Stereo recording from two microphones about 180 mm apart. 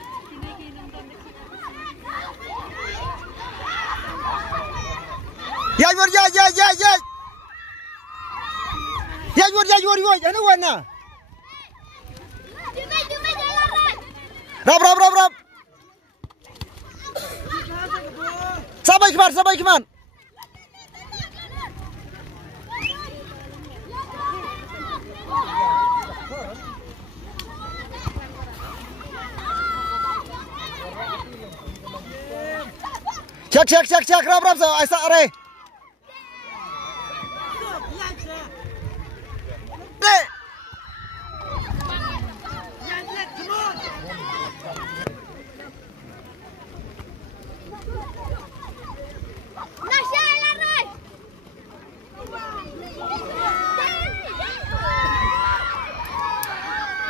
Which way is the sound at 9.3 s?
25° right (ahead or behind).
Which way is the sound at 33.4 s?
25° right (ahead or behind).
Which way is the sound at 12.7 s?
80° right.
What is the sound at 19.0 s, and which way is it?
Speech, 30° right (ahead or behind).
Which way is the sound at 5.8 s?
15° right (ahead or behind).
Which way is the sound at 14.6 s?
20° right (ahead or behind).